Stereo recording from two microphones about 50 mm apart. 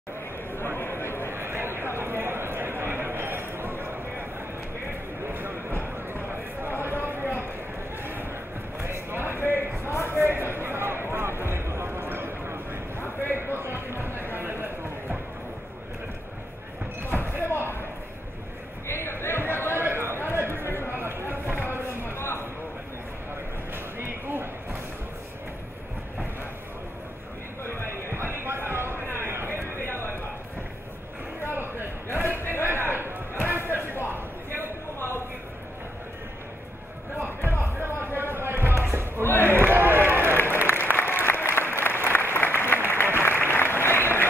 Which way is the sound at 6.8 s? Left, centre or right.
Right.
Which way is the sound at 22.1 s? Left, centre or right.
Left.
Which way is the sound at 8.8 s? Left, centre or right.
Right.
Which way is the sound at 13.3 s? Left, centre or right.
Right.